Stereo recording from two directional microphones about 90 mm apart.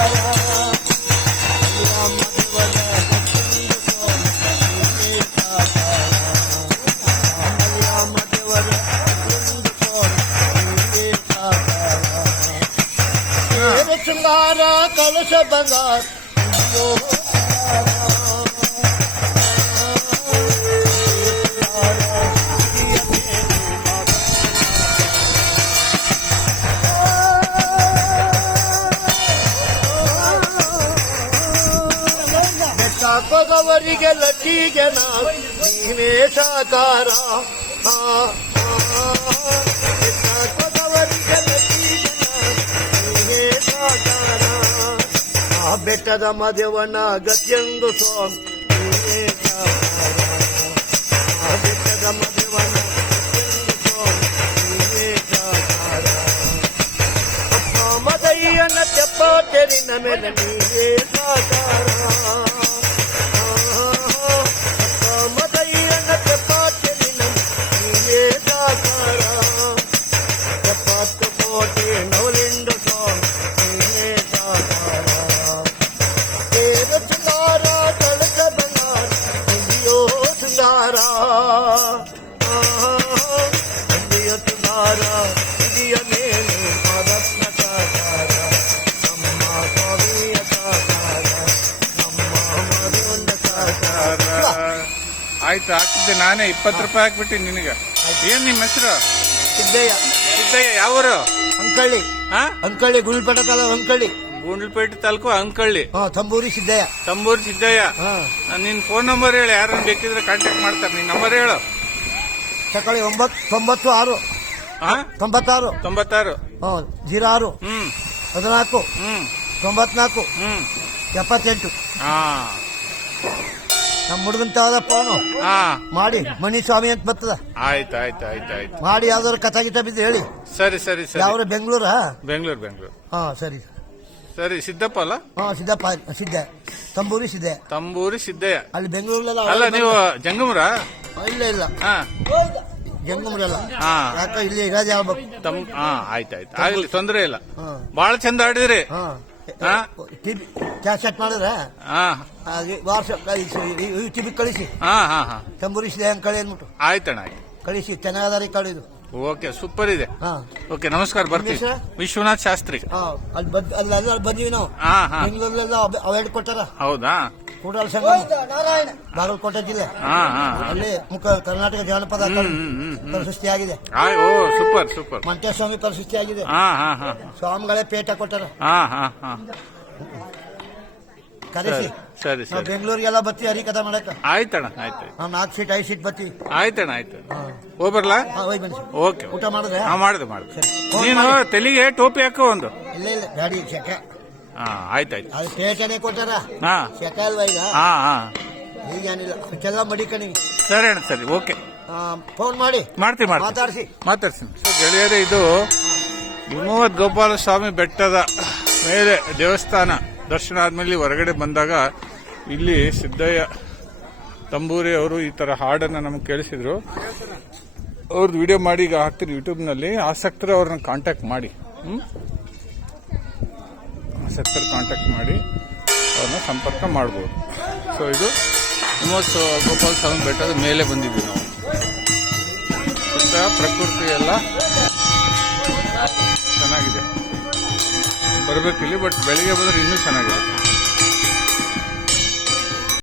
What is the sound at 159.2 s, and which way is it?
A man's voice, 5° right (ahead or behind).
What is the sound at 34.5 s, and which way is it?
Music, 40° right (ahead or behind).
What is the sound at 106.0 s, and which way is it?
Speech, 50° right (ahead or behind).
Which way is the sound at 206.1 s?
25° left (ahead or behind).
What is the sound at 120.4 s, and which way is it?
Speech, 20° right (ahead or behind).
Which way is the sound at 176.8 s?
20° right (ahead or behind).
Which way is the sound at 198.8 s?
55° right (ahead or behind).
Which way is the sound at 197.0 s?
65° right (ahead or behind).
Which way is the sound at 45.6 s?
35° right (ahead or behind).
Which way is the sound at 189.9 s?
15° right (ahead or behind).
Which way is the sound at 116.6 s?
45° right (ahead or behind).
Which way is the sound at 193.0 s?
70° right (ahead or behind).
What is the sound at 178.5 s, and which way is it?
Speech, 20° right (ahead or behind).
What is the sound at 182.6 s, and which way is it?
Speech, 35° right (ahead or behind).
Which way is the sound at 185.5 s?
45° right (ahead or behind).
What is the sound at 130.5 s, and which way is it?
A man's voice, centre (ahead or behind).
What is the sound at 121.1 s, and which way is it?
Speech, 40° right (ahead or behind).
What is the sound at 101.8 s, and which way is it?
Speech, 45° right (ahead or behind).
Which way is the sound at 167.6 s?
75° right (ahead or behind).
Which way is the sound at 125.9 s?
40° right (ahead or behind).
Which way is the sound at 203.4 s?
45° right (ahead or behind).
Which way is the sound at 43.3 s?
30° right (ahead or behind).